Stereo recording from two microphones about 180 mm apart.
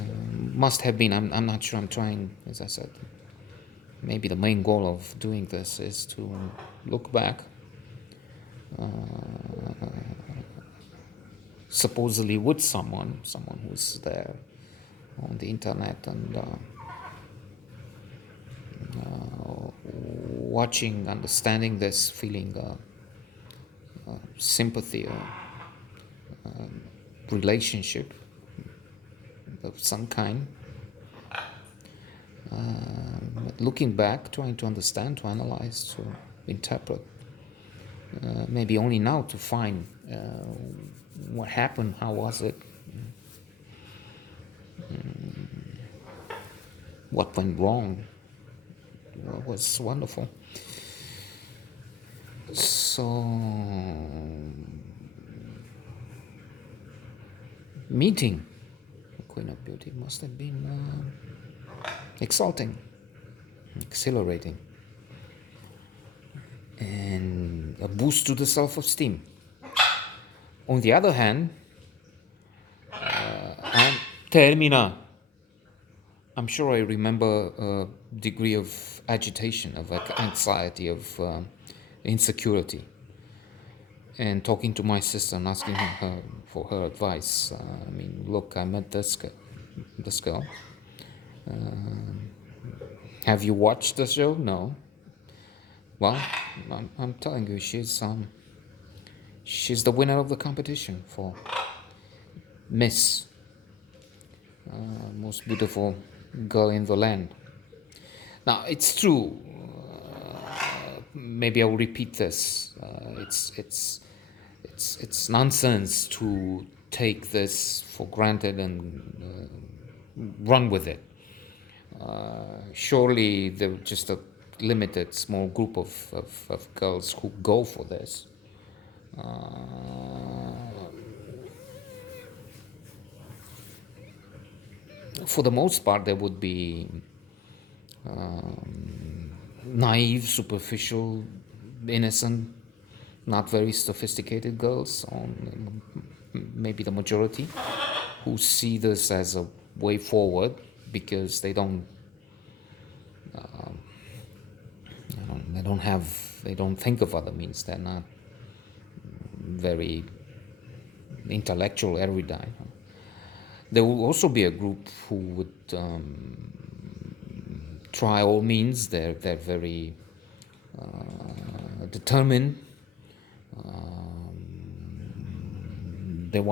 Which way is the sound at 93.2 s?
60° left (ahead or behind).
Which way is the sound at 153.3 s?
65° left (ahead or behind).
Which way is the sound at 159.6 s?
60° left (ahead or behind).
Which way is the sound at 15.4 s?
65° left (ahead or behind).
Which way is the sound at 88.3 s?
60° left (ahead or behind).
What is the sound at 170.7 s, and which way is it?
Dog, 75° left (ahead or behind).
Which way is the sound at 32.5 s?
65° left (ahead or behind).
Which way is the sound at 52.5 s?
65° left (ahead or behind).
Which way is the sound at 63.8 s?
60° left (ahead or behind).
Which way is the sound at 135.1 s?
60° left (ahead or behind).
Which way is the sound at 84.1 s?
65° left (ahead or behind).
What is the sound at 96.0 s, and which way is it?
Speech, 60° left (ahead or behind).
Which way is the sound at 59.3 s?
60° left (ahead or behind).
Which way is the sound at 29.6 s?
65° left (ahead or behind).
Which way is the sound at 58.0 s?
60° left (ahead or behind).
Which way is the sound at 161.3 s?
60° left (ahead or behind).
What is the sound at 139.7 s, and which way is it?
Speech, 60° left (ahead or behind).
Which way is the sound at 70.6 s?
60° left (ahead or behind).